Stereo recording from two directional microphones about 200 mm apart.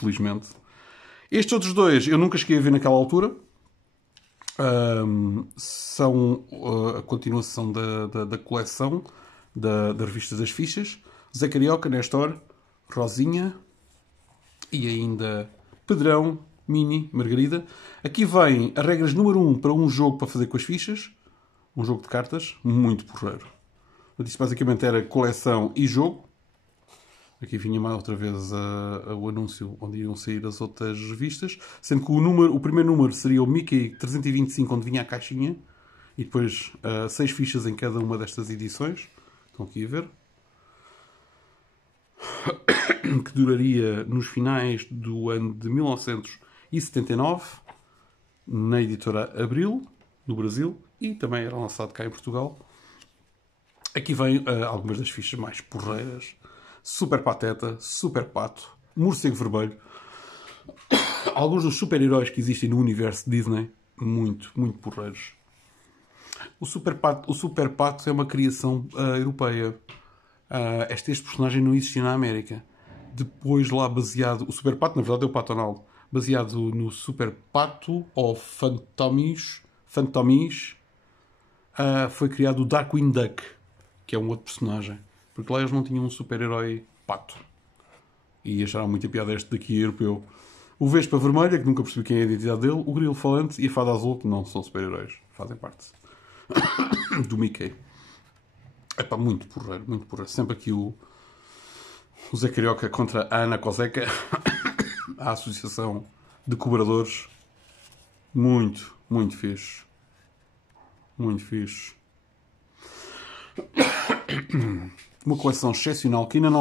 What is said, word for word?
felizmente. Estes outros dois eu nunca cheguei a ver naquela altura. Um, são uh, a continuação da, da, da coleção da, da revista das fichas. Zé Carioca, Nestor, Rosinha e ainda Pedrão, Mini, Margarida. Aqui vem as regras número um para um jogo para fazer com as fichas. Um jogo de cartas muito porreiro. Isto basicamente era coleção e jogo. Aqui vinha mais outra vez a, a, o anúncio onde iriam sair as outras revistas. Sendo que o, número, o primeiro número seria o Mickey trezentos e vinte e cinco, onde vinha a caixinha. E depois uh, seis fichas em cada uma destas edições. Estão aqui a ver. Que duraria nos finais do ano de mil novecentos e setenta e nove. Na editora Abril, no Brasil. E também era lançado cá em Portugal. Aqui vem uh, algumas das fichas mais porreiras. Super Pateta, Super Pato, Morcego Vermelho. Alguns dos super-heróis que existem no universo Disney. Muito, muito porreiros. O Super Pato, o Super Pato é uma criação uh, europeia. Uh, este, este personagem não existia na América. Depois lá baseado... O Super Pato, na verdade, é o Pato Donald. Baseado no Super Pato, ou Fantomis, Fantomis uh, foi criado o Darkwing Duck, que é um outro personagem. Porque lá eles não tinham um super-herói pato. E acharam muita piada este daqui europeu. O Vespa Vermelha, que nunca percebi quem é a identidade dele. O Grilo Falante e a Fada Azul, que não são super-heróis. Fazem parte do Mickey. É pá, muito porreiro, muito porreiro. Sempre aqui o, o Zé Carioca contra a Ana Coseca. A Associação de Cobradores. Muito, muito fixe. Muito fixe. Uma coleção excepcional que ainda não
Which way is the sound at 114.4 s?
5° left (ahead or behind).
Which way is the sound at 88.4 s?
15° left (ahead or behind).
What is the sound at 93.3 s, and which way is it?
Speech, 10° left (ahead or behind).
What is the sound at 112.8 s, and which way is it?
Cough, 15° left (ahead or behind).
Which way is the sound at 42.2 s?
10° left (ahead or behind).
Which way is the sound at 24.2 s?
15° left (ahead or behind).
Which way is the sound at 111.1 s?
15° left (ahead or behind).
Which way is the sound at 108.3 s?
15° left (ahead or behind).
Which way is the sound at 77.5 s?
25° left (ahead or behind).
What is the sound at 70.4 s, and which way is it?
Speech, 10° left (ahead or behind).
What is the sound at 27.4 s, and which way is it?
Speech, 15° left (ahead or behind).